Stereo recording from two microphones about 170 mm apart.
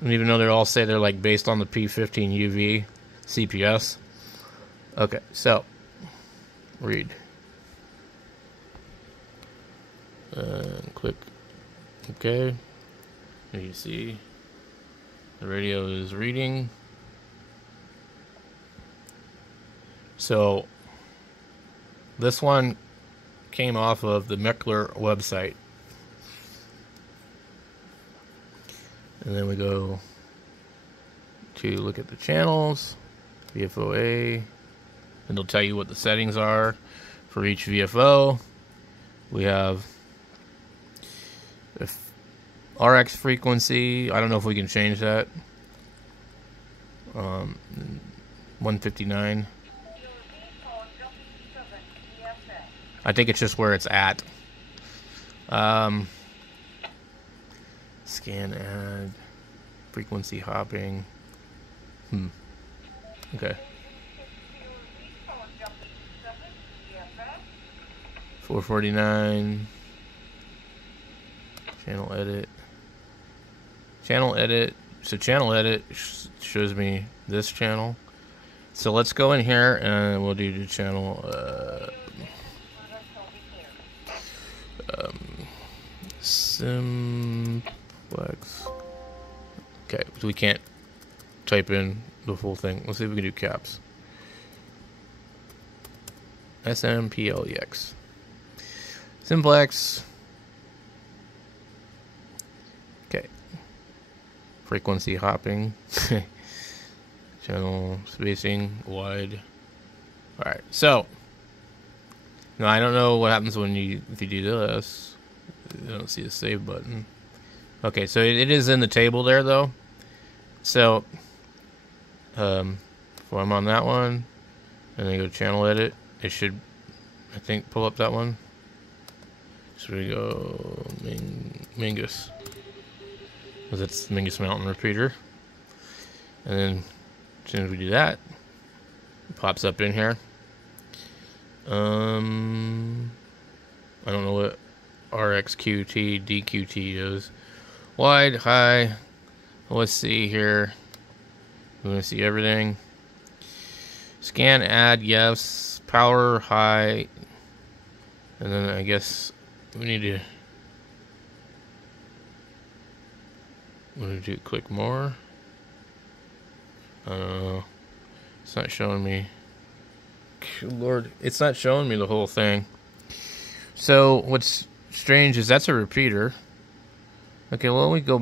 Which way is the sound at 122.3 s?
10° right (ahead or behind).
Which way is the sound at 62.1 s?
10° right (ahead or behind).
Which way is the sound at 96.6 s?
10° right (ahead or behind).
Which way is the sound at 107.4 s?
15° right (ahead or behind).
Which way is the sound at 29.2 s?
15° right (ahead or behind).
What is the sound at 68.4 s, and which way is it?
Speech, 10° right (ahead or behind).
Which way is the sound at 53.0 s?
10° right (ahead or behind).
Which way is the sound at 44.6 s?
15° right (ahead or behind).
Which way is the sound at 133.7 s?
15° right (ahead or behind).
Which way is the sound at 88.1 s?
10° right (ahead or behind).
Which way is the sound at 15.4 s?
Centre (ahead or behind).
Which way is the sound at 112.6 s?
10° right (ahead or behind).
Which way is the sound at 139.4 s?
10° right (ahead or behind).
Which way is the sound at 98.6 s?
15° right (ahead or behind).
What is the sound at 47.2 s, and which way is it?
Speech, 15° right (ahead or behind).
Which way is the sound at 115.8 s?
10° right (ahead or behind).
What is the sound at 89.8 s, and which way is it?
Speech, centre (ahead or behind).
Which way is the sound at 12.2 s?
30° right (ahead or behind).